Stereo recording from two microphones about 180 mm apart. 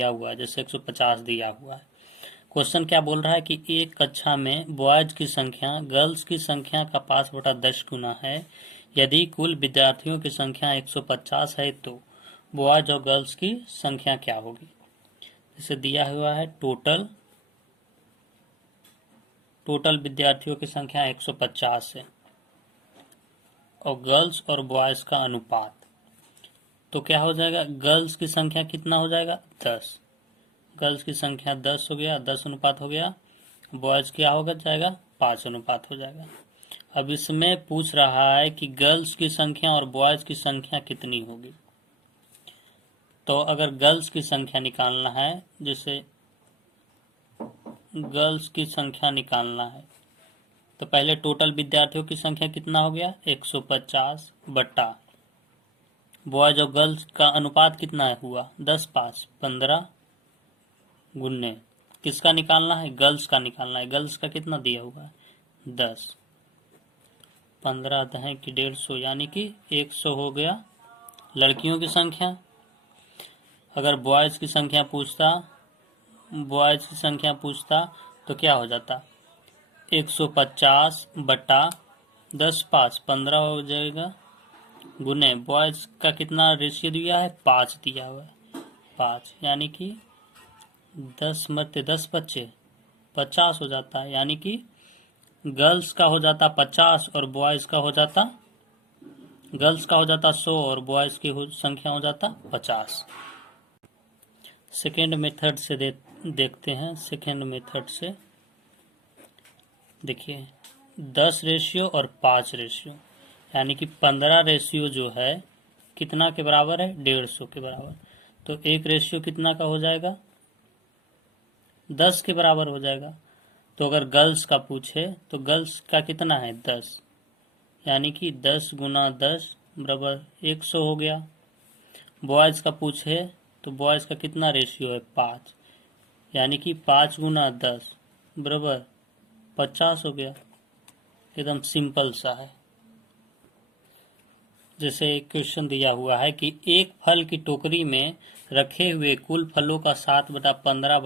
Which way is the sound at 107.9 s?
40° left (ahead or behind).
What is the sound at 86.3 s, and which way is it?
Speech, 40° left (ahead or behind).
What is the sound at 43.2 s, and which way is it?
Speech, 40° left (ahead or behind).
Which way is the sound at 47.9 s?
35° left (ahead or behind).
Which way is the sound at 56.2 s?
40° left (ahead or behind).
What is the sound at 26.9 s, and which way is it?
Speech, 40° left (ahead or behind).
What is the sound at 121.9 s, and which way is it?
Speech, 45° left (ahead or behind).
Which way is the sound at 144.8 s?
40° left (ahead or behind).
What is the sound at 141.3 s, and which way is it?
Speech, 45° left (ahead or behind).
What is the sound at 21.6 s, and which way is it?
Speech, 40° left (ahead or behind).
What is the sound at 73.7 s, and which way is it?
Speech, 35° left (ahead or behind).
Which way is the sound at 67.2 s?
40° left (ahead or behind).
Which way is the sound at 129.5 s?
45° left (ahead or behind).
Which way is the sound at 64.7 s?
40° left (ahead or behind).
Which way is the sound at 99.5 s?
40° left (ahead or behind).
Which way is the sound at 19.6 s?
40° left (ahead or behind).